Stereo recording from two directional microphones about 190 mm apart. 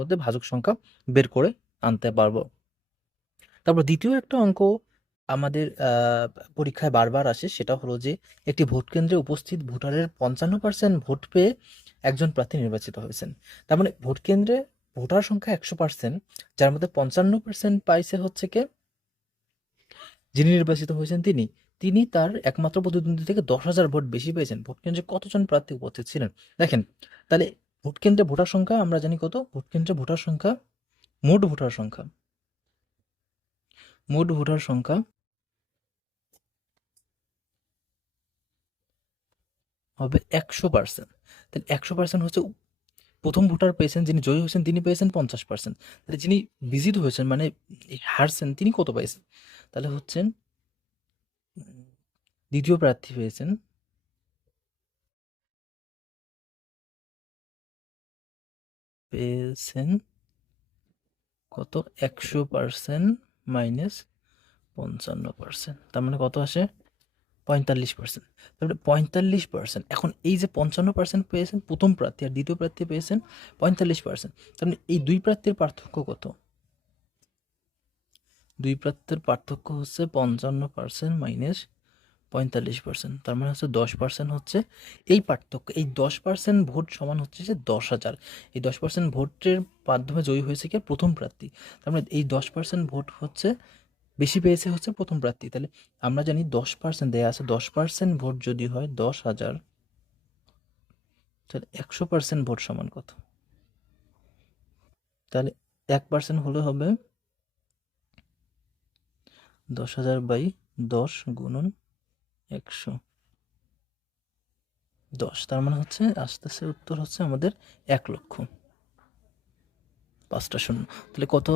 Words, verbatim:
মধ্যে ভাজক সংখ্যা বের করে আনতে পারবো। তারপর দ্বিতীয় একটা অঙ্ক আমাদের পরীক্ষায় বারবার আসে, সেটা হলো যে একটি ভোট কেন্দ্রে উপস্থিত ভোটারের পঞ্চান্ন পার্সেন্ট ভোট পেয়ে একজন প্রার্থী নির্বাচিত হয়েছেন। তার মানে ভোট কেন্দ্রে ভোটার সংখ্যা একশো পার্সেন্ট, যার মধ্যে পঞ্চান্ন পার্সেন্ট পাইছে হচ্ছে কে, যিনি নির্বাচিত হয়েছেন তিনি তিনি তার একমাত্র প্রতিদ্বন্দ্বী থেকে দশ হাজার ভোট বেশি পেয়েছেন। ভোট কেন্দ্রে কতজন প্রার্থী উপস্থিত ছিলেন দেখেন। তাহলে ভোট কেন্দ্রে ভোটার সংখ্যা আমরা জানি কত, ভোট কেন্দ্রে ভোটার সংখ্যা মোট ভোটার সংখ্যা মোট ভোটার সংখ্যা হবে একশো পার্সেন্ট। তাহলে একশো পার্সেন্ট হচ্ছে প্রথম ভোটার পেয়েছেন, যিনি জয়ী হয়েছেন তিনি পেয়েছেন পঞ্চাশ পার্সেন্ট। তাহলে যিনি বিজিত হয়েছেন মানে হারছেন তিনি কত পেয়েছেন, তাহলে হচ্ছেন দ্বিতীয় প্রার্থী পেয়েছেন পেয়েছেন কত, একশো পার্সেন্ট মাইনাস পঞ্চান্ন পার্সেন্ট, তার মানে কত আসে পঁয়তাল্লিশ পার্সেন্ট। তারপরে পঁয়তাল্লিশ পার্সেন্ট, এখন এই যে পঞ্চান্ন পার্সেন্ট পেয়েছেন প্রথম প্রার্থী আর দ্বিতীয় প্রার্থী পেয়েছেন পঁয়তাল্লিশ পার্সেন্ট, তার মানে এই দুই প্রার্থীর পার্থক্য কত, দুই প্রার্থীর পার্থক্য হচ্ছে পঞ্চান্ন পার্সেন্ট মাইনাস পঁয়তাল্লিশ পার্সেন্ট, তার মানে হচ্ছে দশ পার্সেন্ট হচ্ছে এই পার্থক্য। এই দশ পার্সেন্ট ভোট সমান হচ্ছে যে দশ হাজার। এই দশ পার্সেন্ট ভোটের মাধ্যমে জয়ী হয়েছে কি প্রথম প্রার্থী, তার মানে এই দশ পার্সেন্ট ভোট হচ্ছে বেশি পেয়েছে হচ্ছে প্রথম প্রার্থী। তাহলে আমরা জানি দশ পার্সেন্ট দেওয়া আছে, দশ পার্সেন্ট ভোট যদি হয় দশ হাজার, তাহলে একশো পার্সেন্ট ভোট সমান কত, তাহলে এক পার্সেন্ট হলে হবে দশ হাজার বাই দশ গুণন একশো দশ, তার মানে হচ্ছে আসতেছে উত্তর হচ্ছে আমাদের এক লক্ষ পাঁচটা শূন্য। তাহলে কত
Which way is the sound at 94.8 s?
30° left (ahead or behind).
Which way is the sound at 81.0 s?
30° left (ahead or behind).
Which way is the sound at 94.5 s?
45° left (ahead or behind).